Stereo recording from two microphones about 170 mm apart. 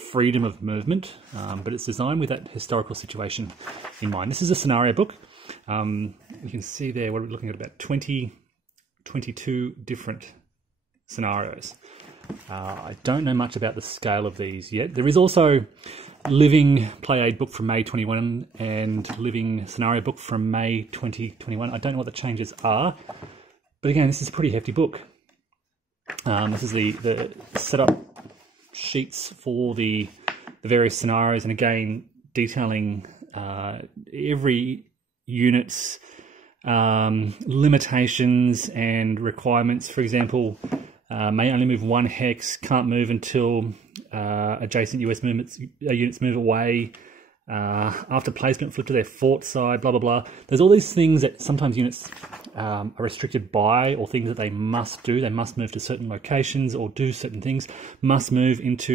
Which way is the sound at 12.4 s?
25° right (ahead or behind).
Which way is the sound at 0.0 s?
35° right (ahead or behind).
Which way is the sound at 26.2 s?
35° right (ahead or behind).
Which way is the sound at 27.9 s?
10° left (ahead or behind).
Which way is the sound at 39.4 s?
50° right (ahead or behind).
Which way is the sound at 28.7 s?
35° right (ahead or behind).